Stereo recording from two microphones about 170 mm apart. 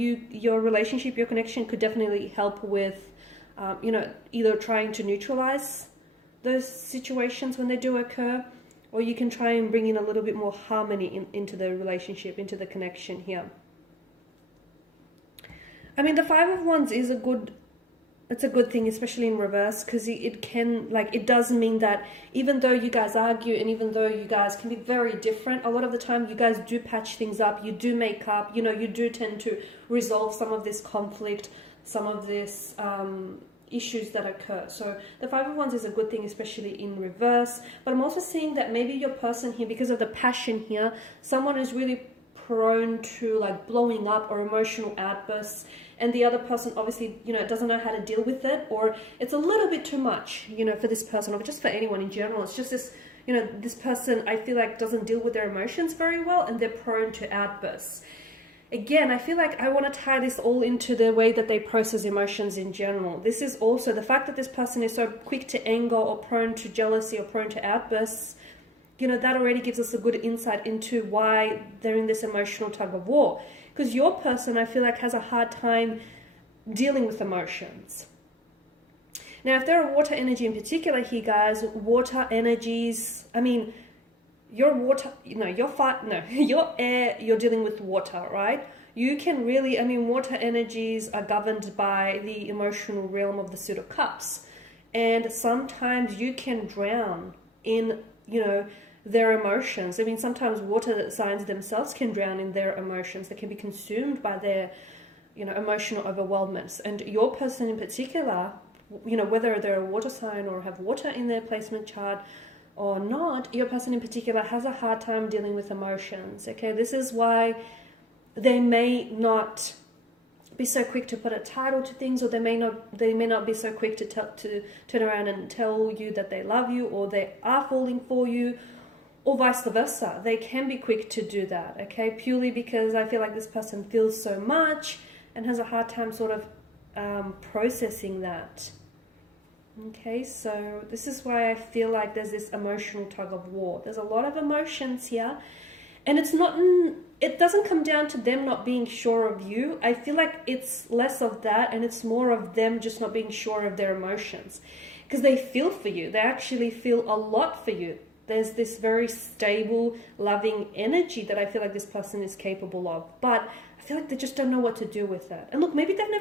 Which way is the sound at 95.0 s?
45° right (ahead or behind).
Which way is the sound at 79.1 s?
45° right (ahead or behind).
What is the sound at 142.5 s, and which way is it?
A woman's voice, 45° right (ahead or behind).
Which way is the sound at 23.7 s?
35° right (ahead or behind).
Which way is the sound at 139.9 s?
45° right (ahead or behind).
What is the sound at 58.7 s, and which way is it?
A woman's voice, 55° right (ahead or behind).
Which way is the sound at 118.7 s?
40° right (ahead or behind).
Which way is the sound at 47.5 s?
35° right (ahead or behind).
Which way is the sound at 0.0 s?
40° right (ahead or behind).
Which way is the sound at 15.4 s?
45° right (ahead or behind).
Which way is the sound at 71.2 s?
45° right (ahead or behind).